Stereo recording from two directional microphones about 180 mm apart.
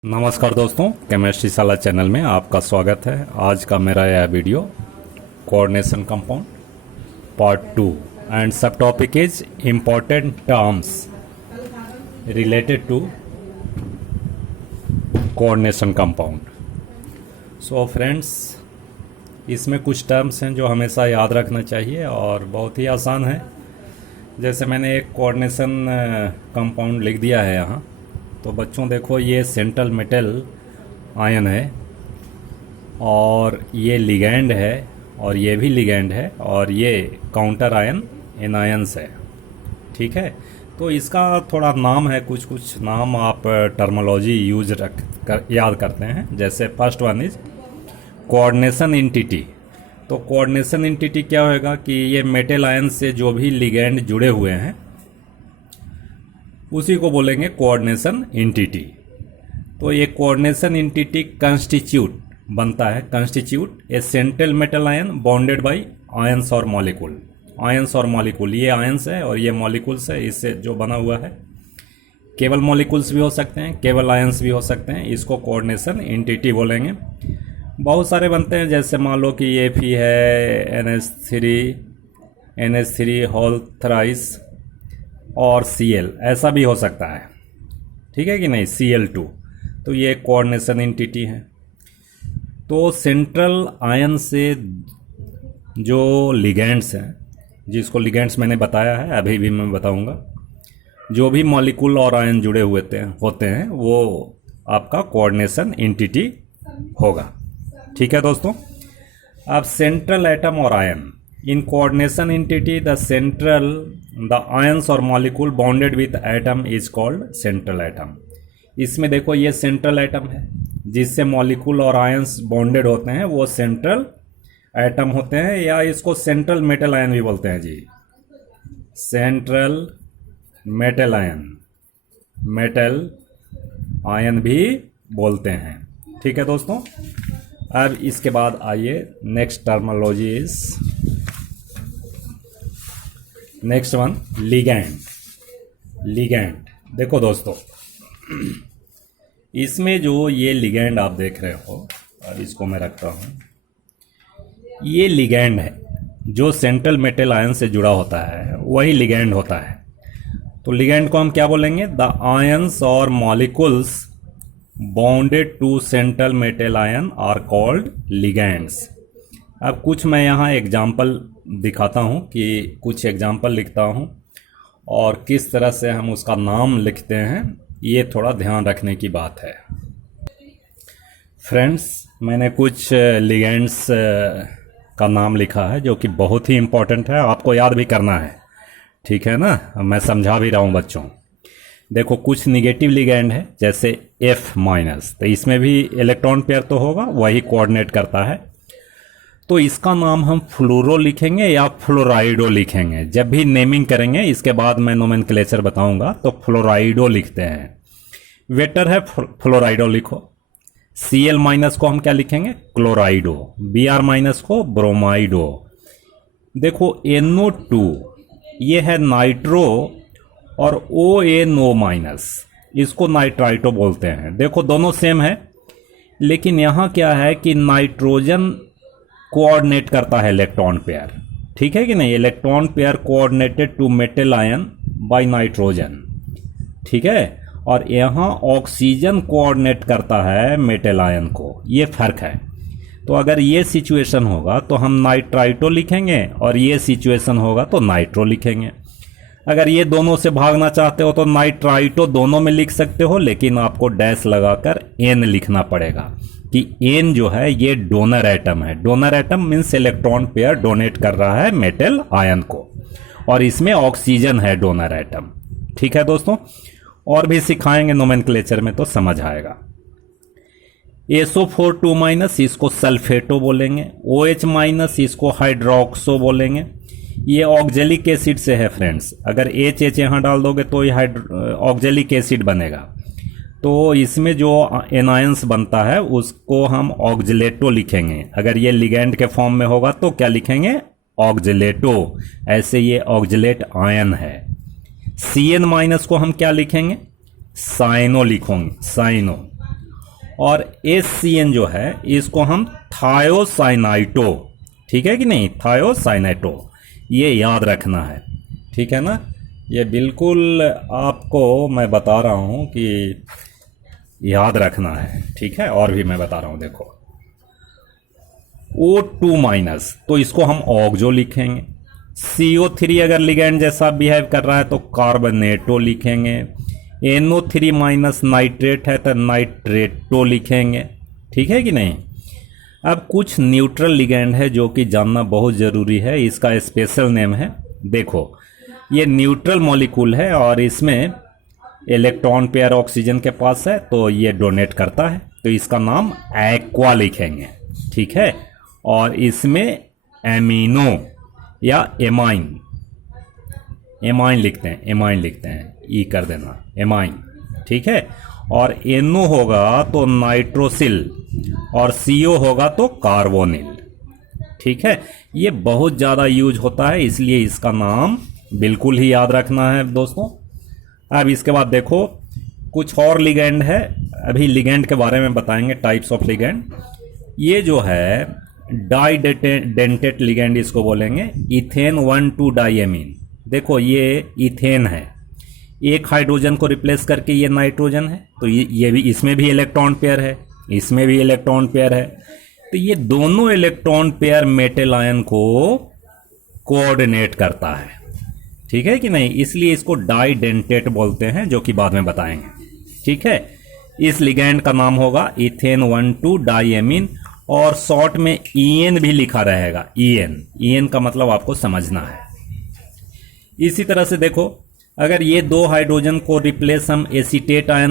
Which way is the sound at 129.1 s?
50° right (ahead or behind).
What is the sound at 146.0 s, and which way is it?
Speech, 50° right (ahead or behind).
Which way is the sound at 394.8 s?
55° right (ahead or behind).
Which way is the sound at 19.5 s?
40° right (ahead or behind).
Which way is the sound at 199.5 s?
45° right (ahead or behind).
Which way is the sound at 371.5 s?
40° right (ahead or behind).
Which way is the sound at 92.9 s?
50° right (ahead or behind).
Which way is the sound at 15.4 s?
25° right (ahead or behind).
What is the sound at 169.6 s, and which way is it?
Speech, 45° right (ahead or behind).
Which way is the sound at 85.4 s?
50° right (ahead or behind).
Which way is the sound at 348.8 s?
45° right (ahead or behind).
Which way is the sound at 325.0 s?
45° right (ahead or behind).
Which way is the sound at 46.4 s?
50° right (ahead or behind).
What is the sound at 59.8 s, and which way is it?
Speech, 50° right (ahead or behind).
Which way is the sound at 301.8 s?
50° right (ahead or behind).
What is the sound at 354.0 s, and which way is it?
Speech, 45° right (ahead or behind).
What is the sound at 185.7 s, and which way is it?
Speech, 35° right (ahead or behind).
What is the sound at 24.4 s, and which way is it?
Speech, 50° right (ahead or behind).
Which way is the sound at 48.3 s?
50° right (ahead or behind).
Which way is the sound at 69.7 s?
50° right (ahead or behind).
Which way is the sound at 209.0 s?
40° right (ahead or behind).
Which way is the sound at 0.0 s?
45° right (ahead or behind).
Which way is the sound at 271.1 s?
40° right (ahead or behind).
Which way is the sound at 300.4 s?
45° right (ahead or behind).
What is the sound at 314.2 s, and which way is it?
A man's voice, 45° right (ahead or behind).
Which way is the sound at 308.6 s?
35° right (ahead or behind).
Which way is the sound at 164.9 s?
45° right (ahead or behind).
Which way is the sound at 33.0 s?
45° right (ahead or behind).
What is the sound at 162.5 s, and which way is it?
Speech, 45° right (ahead or behind).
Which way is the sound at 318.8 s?
35° right (ahead or behind).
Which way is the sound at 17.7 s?
50° right (ahead or behind).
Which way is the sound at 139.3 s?
40° right (ahead or behind).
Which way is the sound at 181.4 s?
50° right (ahead or behind).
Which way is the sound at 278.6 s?
45° right (ahead or behind).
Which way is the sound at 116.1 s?
55° right (ahead or behind).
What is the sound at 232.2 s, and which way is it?
A man's voice, 35° right (ahead or behind).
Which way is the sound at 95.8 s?
50° right (ahead or behind).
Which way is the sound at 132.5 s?
55° right (ahead or behind).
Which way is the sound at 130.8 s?
55° right (ahead or behind).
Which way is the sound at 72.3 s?
50° right (ahead or behind).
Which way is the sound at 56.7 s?
50° right (ahead or behind).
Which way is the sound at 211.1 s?
45° right (ahead or behind).